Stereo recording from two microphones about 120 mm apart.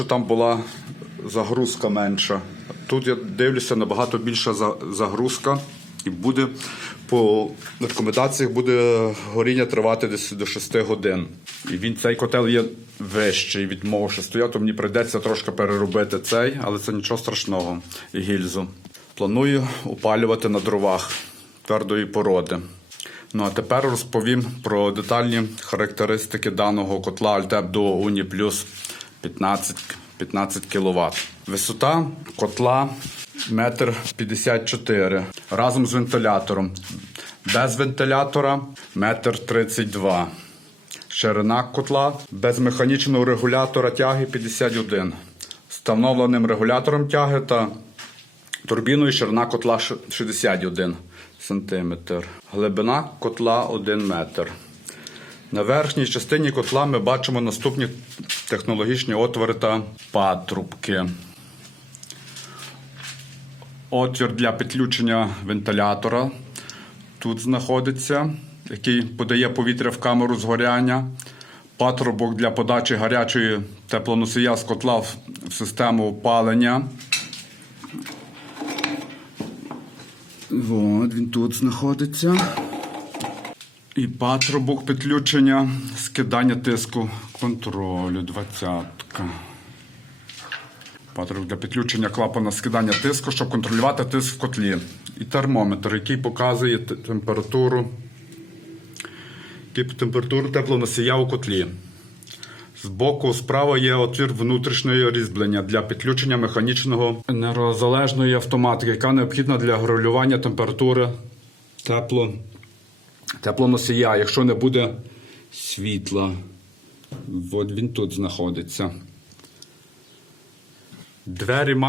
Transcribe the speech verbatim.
Там була загрузка менша. Тут, я дивлюся, набагато більша загрузка. І буде, по рекомендаціях, буде горіння тривати десь до шести годин. І він, цей котел є вищий від мого, що стояв, то мені прийдеться трошки переробити цей, але це нічого страшного, і гільзу. Планую опалювати на дровах твердої породи. Ну а тепер розповім про детальні характеристики даного котла Альтеп Duo UniPlus п'ятнадцять кіловат. Висота котла метр п'ятдесят чотири разом з вентилятором. Без вентилятора метр тридцять два. Ширина котла без механічного регулятора тяги п'ятдесят один. З встановленим регулятором тяги та турбіною ширина котла шістдесят один сантиметр. Глибина котла один метр. На верхній частині котла ми бачимо наступні технологічні отвори та патрубки. Отвір для підключення вентилятора тут знаходиться, який подає повітря в камеру згоряння. Патрубок для подачі гарячої теплоносія з котла в систему опалення. От, він тут знаходиться. І патрубок підключення скидання тиску контролю двадцятка. Патрубок для підключення клапана скидання тиску, щоб контролювати тиск в котлі. І термометр, який показує температуру, температуру теплоносія у котлі. Збоку справа є отвір внутрішнього різьблення для підключення механічного енергозалежної автоматики, яка необхідна для регулювання температури тепло, теплоносія, якщо не буде світла. От він тут знаходиться. Двері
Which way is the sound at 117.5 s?
65° right (ahead or behind).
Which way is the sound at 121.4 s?
10° right (ahead or behind).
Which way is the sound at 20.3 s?
Centre (ahead or behind).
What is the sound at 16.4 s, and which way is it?
Speech, 5° left (ahead or behind).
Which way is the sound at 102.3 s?
10° right (ahead or behind).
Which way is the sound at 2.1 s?
10° right (ahead or behind).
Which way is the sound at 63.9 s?
10° right (ahead or behind).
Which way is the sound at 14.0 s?
20° right (ahead or behind).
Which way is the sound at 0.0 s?
Centre (ahead or behind).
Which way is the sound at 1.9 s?
45° right (ahead or behind).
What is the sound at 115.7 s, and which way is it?
Speech, 75° right (ahead or behind).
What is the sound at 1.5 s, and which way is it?
Speech, 25° right (ahead or behind).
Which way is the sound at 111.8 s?
80° right.